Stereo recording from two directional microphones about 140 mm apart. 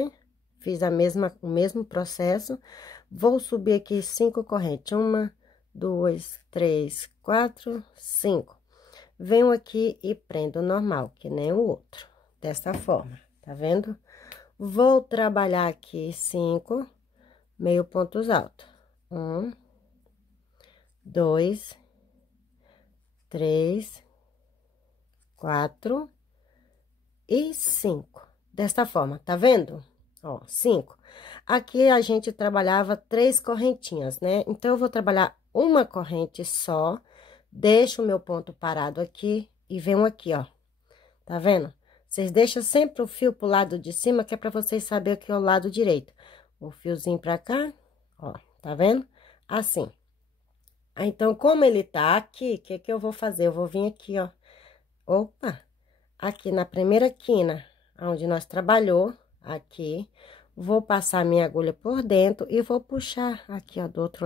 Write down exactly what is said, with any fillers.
Fiz a mesma, o mesmo processo. Vou subir aqui cinco correntes. Uma, duas, três, quatro, cinco. Venho aqui e prendo normal, que nem o outro. Dessa forma, tá vendo? Vou trabalhar aqui cinco meio pontos altos. Um, dois, três, quatro e cinco. Desta forma, tá vendo? Ó, cinco. Aqui a gente trabalhava três correntinhas, né? Então, eu vou trabalhar uma corrente só, deixo o meu ponto parado aqui e venho aqui, ó. Tá vendo? Vocês deixam sempre o fio pro lado de cima, que é pra vocês saberem que é o lado direito. O fiozinho pra cá, ó, tá vendo? Assim. Então, como ele tá aqui, o que que eu vou fazer? Eu vou vir aqui, ó. Opa! Aqui na primeira quina, onde nós trabalhou, aqui, vou passar minha agulha por dentro e vou puxar aqui, ó, do outro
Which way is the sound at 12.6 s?
55° left (ahead or behind).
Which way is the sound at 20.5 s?
35° left (ahead or behind).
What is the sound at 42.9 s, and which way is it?
Speech, 40° left (ahead or behind).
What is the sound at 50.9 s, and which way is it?
Speech, 35° left (ahead or behind).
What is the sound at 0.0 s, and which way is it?
A woman's voice, 30° left (ahead or behind).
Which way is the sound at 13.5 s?
35° left (ahead or behind).